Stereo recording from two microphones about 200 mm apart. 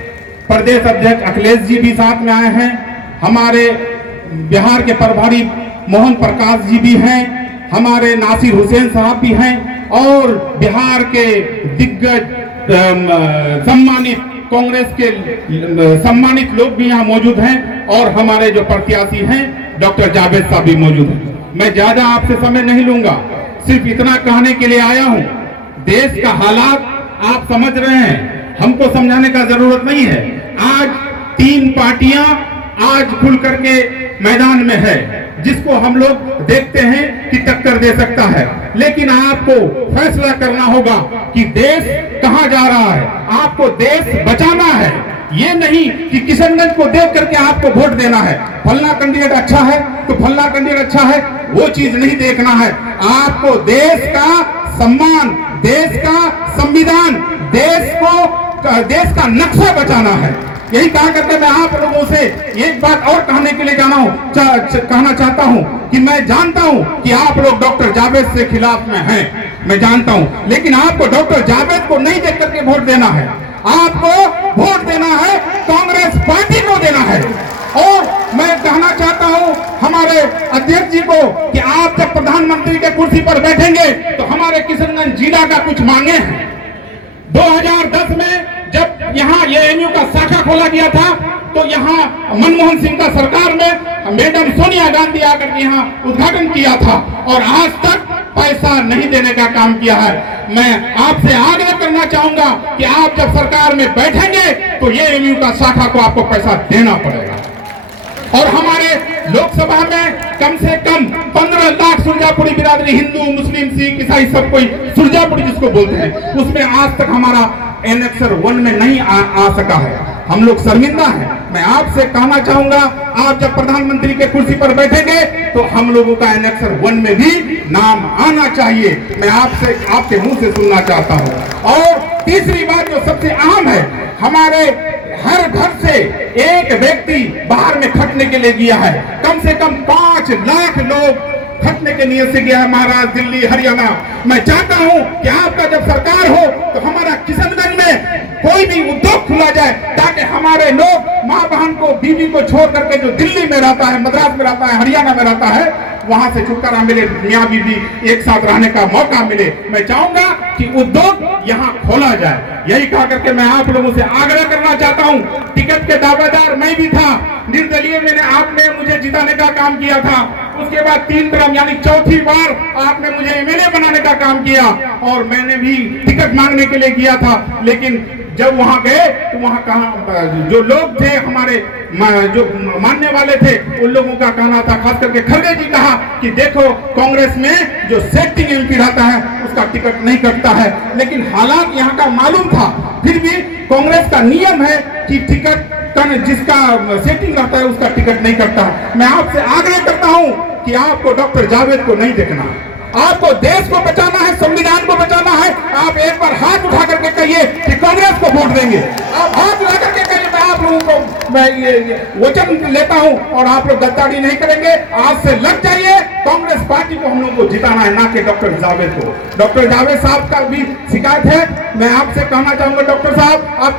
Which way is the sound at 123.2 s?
20° right (ahead or behind).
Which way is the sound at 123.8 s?
45° right (ahead or behind).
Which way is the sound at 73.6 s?
25° right (ahead or behind).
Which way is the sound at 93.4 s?
25° right (ahead or behind).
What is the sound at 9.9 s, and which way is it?
A man's voice, 25° right (ahead or behind).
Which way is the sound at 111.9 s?
20° right (ahead or behind).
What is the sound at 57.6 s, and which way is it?
A man's voice, 25° right (ahead or behind).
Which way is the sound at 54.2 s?
25° right (ahead or behind).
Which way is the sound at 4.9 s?
25° right (ahead or behind).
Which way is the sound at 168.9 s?
30° right (ahead or behind).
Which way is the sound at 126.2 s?
30° right (ahead or behind).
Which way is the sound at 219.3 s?
30° right (ahead or behind).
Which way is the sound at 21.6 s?
30° right (ahead or behind).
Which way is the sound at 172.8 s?
30° right (ahead or behind).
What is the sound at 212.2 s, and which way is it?
Speech, 30° right (ahead or behind).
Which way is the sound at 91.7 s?
50° right (ahead or behind).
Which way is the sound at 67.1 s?
25° right (ahead or behind).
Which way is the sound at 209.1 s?
30° right (ahead or behind).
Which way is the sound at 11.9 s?
25° right (ahead or behind).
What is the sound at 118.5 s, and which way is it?
A man's voice, 30° right (ahead or behind).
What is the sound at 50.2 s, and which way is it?
A man's voice, 25° right (ahead or behind).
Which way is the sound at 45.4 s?
25° right (ahead or behind).